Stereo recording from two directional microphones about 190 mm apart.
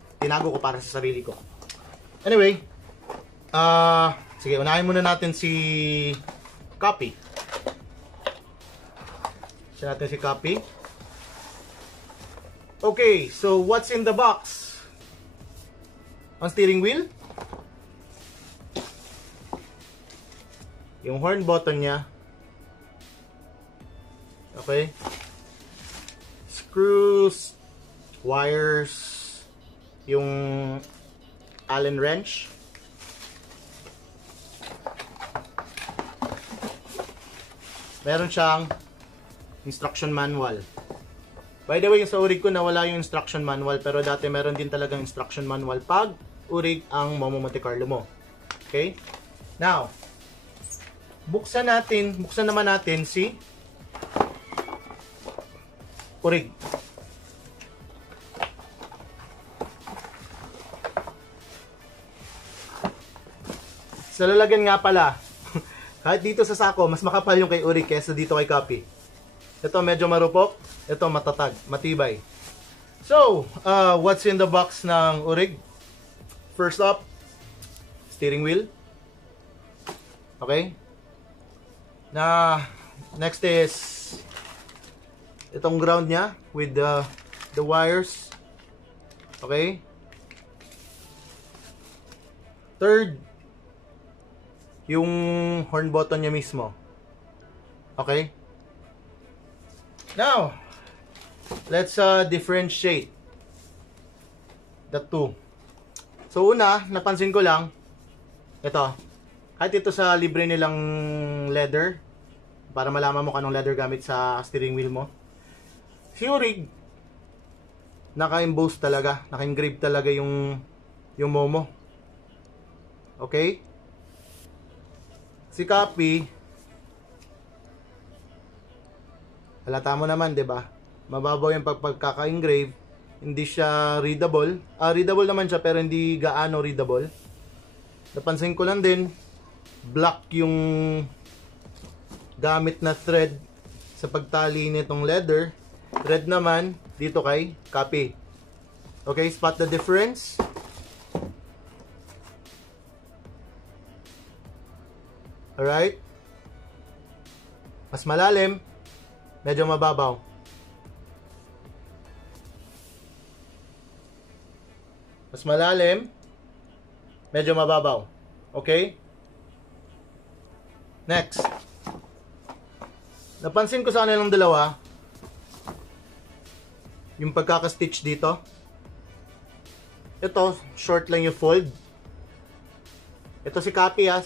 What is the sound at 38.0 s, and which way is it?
Speech, 5° left (ahead or behind).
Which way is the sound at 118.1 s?
10° left (ahead or behind).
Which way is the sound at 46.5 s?
5° left (ahead or behind).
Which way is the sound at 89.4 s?
10° left (ahead or behind).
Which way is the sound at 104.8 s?
5° left (ahead or behind).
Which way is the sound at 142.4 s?
15° left (ahead or behind).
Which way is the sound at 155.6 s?
15° left (ahead or behind).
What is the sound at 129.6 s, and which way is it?
Speech, 15° left (ahead or behind).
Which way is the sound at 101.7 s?
5° left (ahead or behind).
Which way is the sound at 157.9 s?
15° left (ahead or behind).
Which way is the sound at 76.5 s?
5° left (ahead or behind).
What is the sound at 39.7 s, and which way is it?
Speech, 10° left (ahead or behind).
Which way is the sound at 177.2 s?
15° left (ahead or behind).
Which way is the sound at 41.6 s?
10° left (ahead or behind).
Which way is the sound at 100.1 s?
10° left (ahead or behind).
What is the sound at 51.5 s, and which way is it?
Speech, 5° left (ahead or behind).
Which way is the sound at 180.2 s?
15° left (ahead or behind).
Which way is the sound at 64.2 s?
10° left (ahead or behind).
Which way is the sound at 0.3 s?
15° left (ahead or behind).